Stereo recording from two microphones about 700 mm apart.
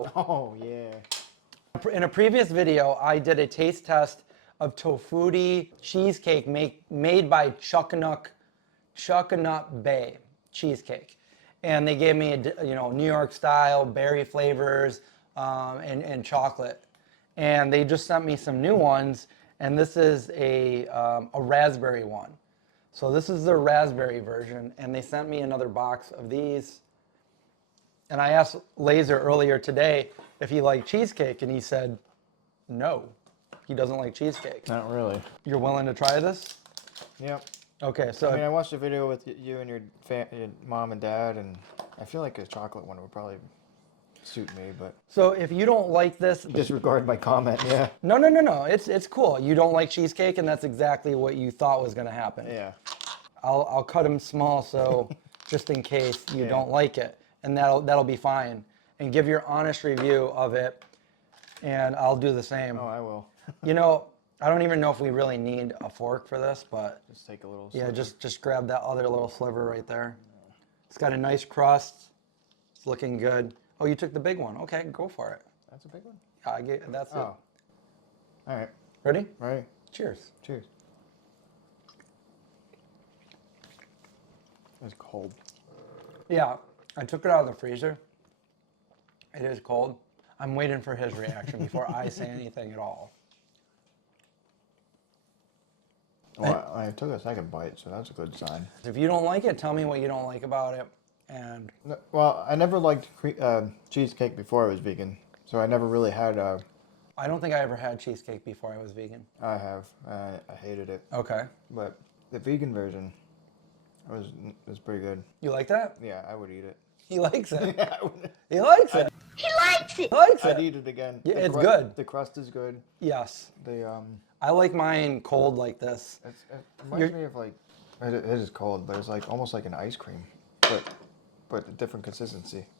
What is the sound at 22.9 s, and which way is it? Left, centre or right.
Speech, right.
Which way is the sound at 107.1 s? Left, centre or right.
Right.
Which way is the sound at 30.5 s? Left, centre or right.
Right.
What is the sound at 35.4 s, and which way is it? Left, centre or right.
Speech, right.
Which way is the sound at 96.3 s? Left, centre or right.
Left.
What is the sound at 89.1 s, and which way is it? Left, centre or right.
Speech, right.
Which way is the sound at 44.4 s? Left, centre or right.
Left.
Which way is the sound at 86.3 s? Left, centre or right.
Right.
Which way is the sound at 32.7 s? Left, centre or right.
Right.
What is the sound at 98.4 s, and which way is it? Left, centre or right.
Speech, right.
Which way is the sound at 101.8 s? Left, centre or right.
Left.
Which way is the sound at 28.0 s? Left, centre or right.
Right.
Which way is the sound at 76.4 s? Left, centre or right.
Right.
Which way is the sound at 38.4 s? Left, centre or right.
Left.